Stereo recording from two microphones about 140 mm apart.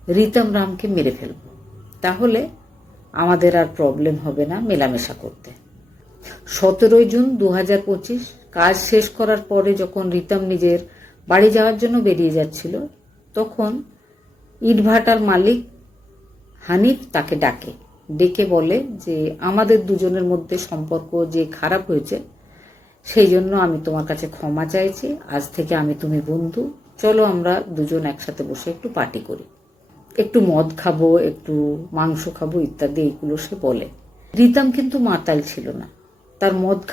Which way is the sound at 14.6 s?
20° right (ahead or behind).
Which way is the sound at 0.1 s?
20° right (ahead or behind).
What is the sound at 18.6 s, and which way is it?
Speech, 20° right (ahead or behind).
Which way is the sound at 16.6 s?
20° right (ahead or behind).